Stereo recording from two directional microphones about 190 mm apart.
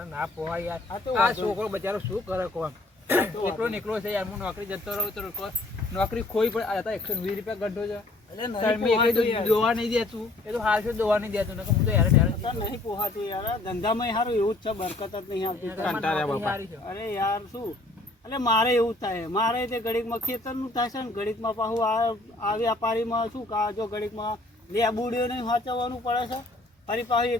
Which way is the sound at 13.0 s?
20° left (ahead or behind).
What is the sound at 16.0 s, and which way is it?
Speech, 5° left (ahead or behind).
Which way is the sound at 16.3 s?
15° right (ahead or behind).